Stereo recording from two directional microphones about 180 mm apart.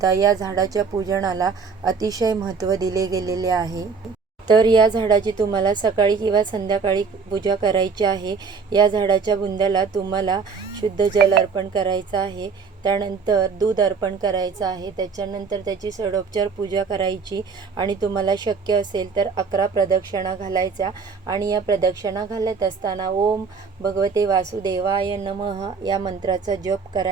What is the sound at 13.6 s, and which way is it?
A woman's voice, 25° right (ahead or behind).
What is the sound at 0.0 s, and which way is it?
A woman's voice, 20° right (ahead or behind).